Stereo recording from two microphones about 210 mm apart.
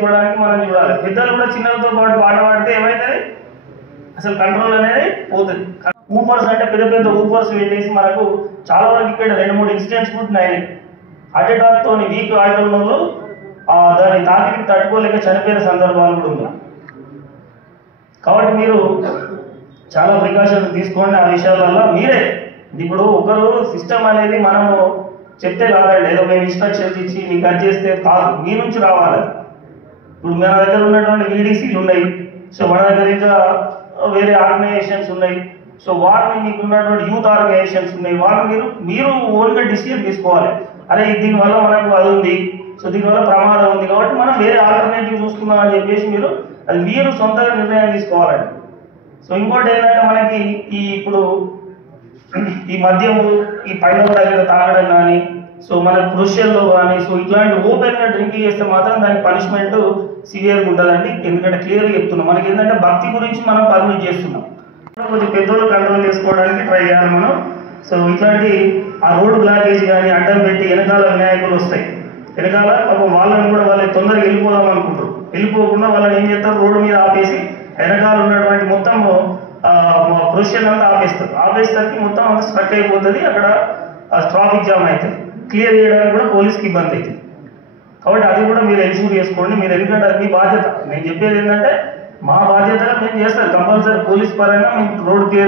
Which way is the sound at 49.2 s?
45° right (ahead or behind).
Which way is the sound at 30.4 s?
45° right (ahead or behind).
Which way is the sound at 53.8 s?
55° right (ahead or behind).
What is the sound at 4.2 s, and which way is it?
A man's voice, 55° right (ahead or behind).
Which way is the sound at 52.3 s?
45° right (ahead or behind).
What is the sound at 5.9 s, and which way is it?
A man's voice, 45° right (ahead or behind).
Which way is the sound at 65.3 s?
45° right (ahead or behind).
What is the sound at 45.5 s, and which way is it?
A man's voice, 45° right (ahead or behind).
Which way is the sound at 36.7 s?
45° right (ahead or behind).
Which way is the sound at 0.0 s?
55° right (ahead or behind).